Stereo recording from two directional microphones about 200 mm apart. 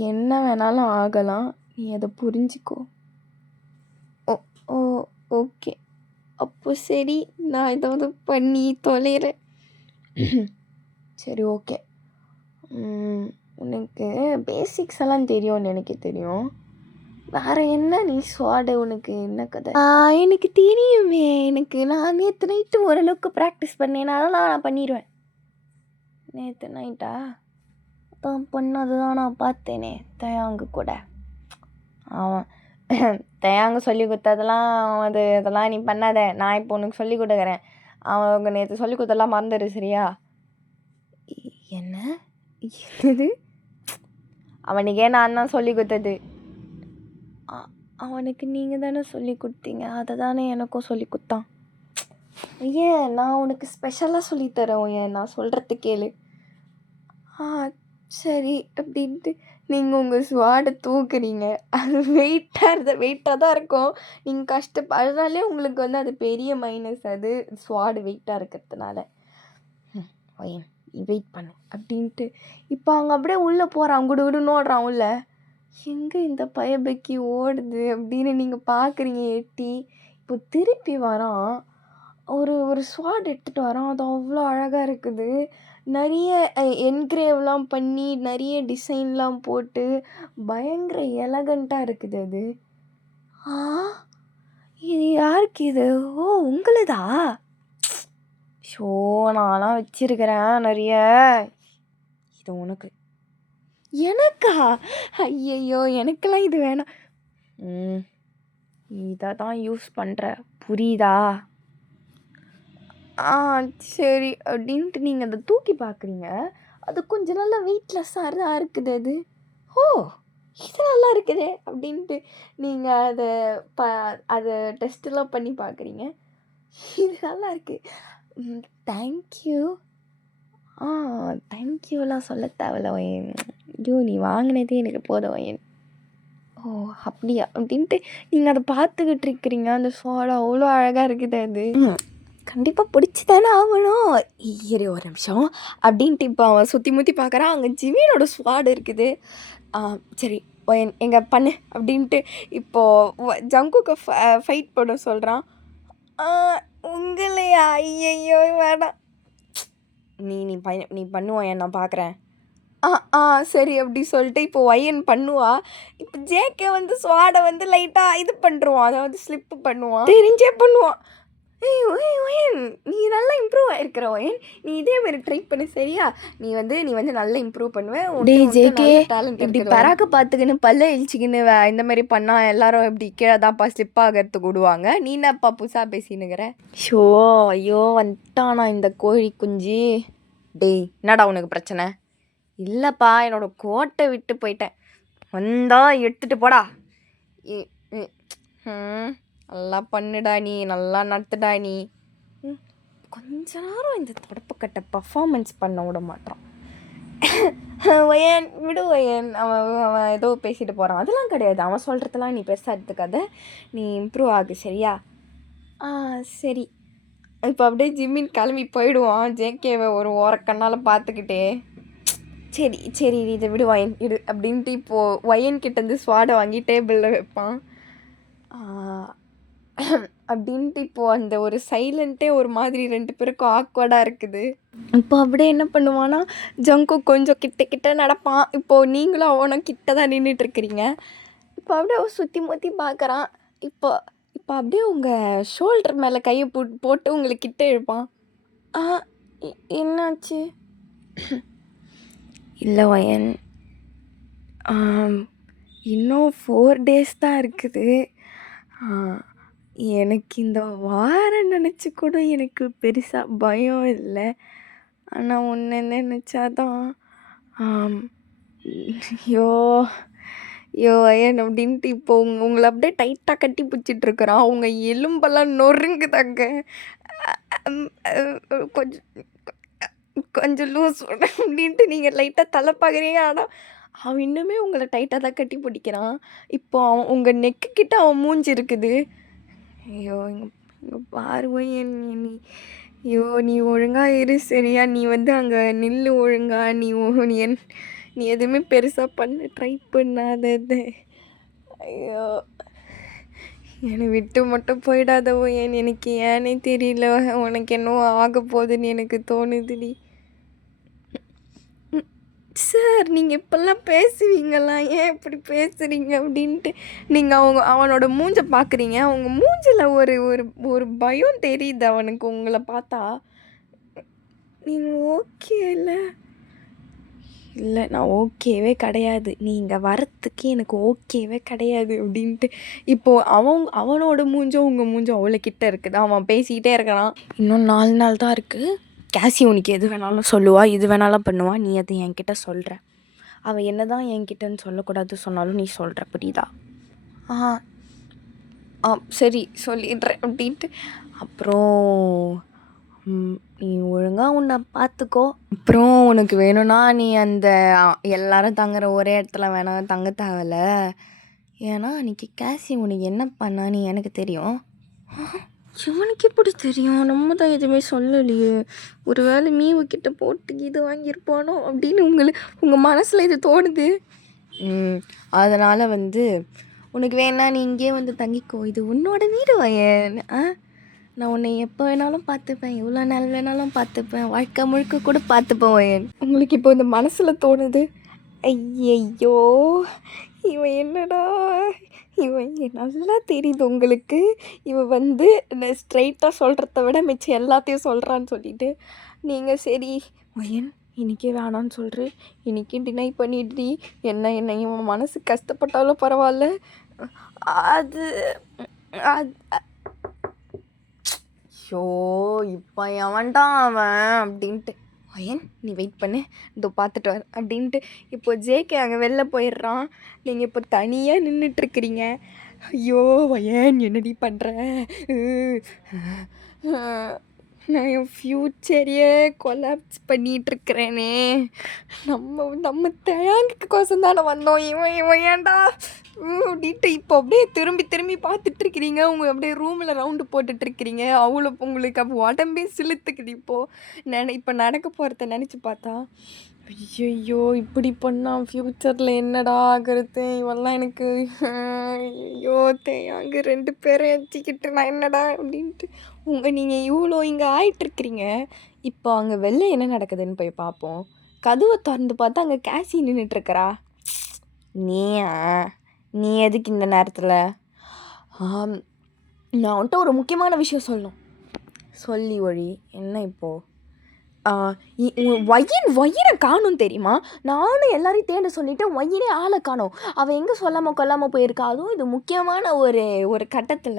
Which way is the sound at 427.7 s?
45° left (ahead or behind).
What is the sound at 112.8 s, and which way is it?
Speech, 10° left (ahead or behind).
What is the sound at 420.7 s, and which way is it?
A woman's voice, 35° left (ahead or behind).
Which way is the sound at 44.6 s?
5° left (ahead or behind).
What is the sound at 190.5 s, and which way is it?
Speech, 15° left (ahead or behind).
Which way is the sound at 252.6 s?
45° left (ahead or behind).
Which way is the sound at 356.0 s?
40° left (ahead or behind).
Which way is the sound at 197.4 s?
20° left (ahead or behind).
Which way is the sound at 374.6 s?
30° left (ahead or behind).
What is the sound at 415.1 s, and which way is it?
A woman's voice, 15° left (ahead or behind).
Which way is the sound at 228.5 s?
25° left (ahead or behind).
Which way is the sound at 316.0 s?
40° left (ahead or behind).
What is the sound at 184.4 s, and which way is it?
A woman's voice, 40° left (ahead or behind).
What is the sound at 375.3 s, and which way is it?
Speech, 40° left (ahead or behind).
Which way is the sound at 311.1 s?
40° left (ahead or behind).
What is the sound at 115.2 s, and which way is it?
A woman's voice, 10° left (ahead or behind).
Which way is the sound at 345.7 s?
35° left (ahead or behind).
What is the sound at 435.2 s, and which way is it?
Speech, 50° left (ahead or behind).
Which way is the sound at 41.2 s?
10° left (ahead or behind).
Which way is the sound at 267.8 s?
40° left (ahead or behind).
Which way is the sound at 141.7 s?
20° left (ahead or behind).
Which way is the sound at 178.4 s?
45° left (ahead or behind).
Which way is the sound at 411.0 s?
20° left (ahead or behind).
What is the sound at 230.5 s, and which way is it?
A woman's voice, 20° left (ahead or behind).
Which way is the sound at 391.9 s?
35° left (ahead or behind).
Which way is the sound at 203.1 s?
20° left (ahead or behind).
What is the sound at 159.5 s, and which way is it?
Music, 25° left (ahead or behind).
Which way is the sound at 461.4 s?
35° left (ahead or behind).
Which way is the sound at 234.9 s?
20° left (ahead or behind).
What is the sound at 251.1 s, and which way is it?
Throat clearing, 15° left (ahead or behind).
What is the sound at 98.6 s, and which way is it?
Speech, 5° left (ahead or behind).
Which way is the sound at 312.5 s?
60° left (ahead or behind).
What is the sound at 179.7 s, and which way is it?
A woman's voice, 45° left (ahead or behind).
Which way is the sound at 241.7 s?
5° left (ahead or behind).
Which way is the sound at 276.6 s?
45° left (ahead or behind).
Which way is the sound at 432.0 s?
25° left (ahead or behind).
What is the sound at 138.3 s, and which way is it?
Speech, 5° left (ahead or behind).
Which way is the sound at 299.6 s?
55° left (ahead or behind).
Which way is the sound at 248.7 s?
25° left (ahead or behind).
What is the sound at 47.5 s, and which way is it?
A woman's voice, 5° left (ahead or behind).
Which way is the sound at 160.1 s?
30° left (ahead or behind).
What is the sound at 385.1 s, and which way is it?
Speech, 55° left (ahead or behind).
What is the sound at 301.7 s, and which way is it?
Speech, 25° left (ahead or behind).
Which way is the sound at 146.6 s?
45° left (ahead or behind).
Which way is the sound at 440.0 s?
20° left (ahead or behind).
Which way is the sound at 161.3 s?
25° left (ahead or behind).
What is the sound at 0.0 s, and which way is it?
A woman's voice, 15° left (ahead or behind).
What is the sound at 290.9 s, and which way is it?
Speech, 55° left (ahead or behind).